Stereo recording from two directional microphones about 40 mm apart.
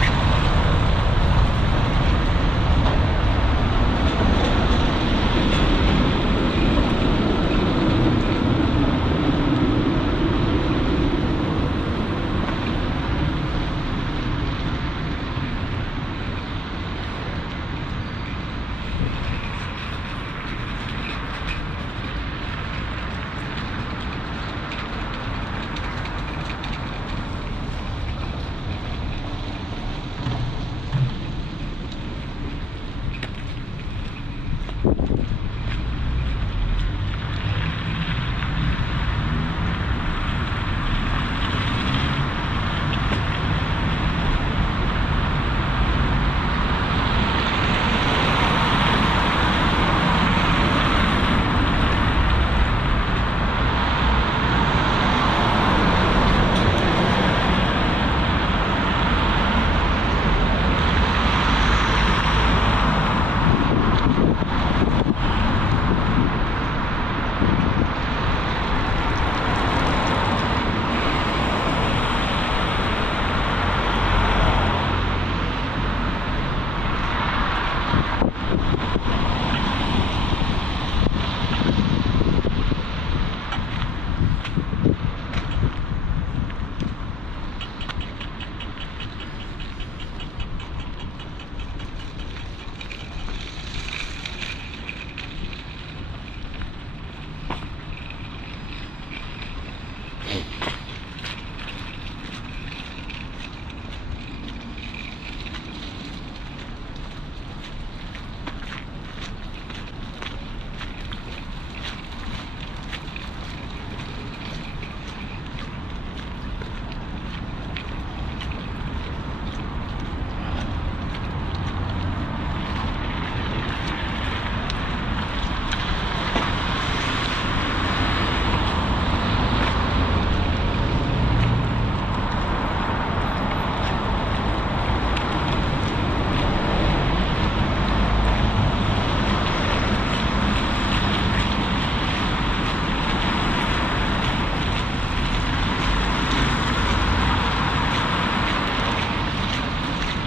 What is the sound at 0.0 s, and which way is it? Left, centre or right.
Vehicle, left.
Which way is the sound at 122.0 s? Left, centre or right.
Left.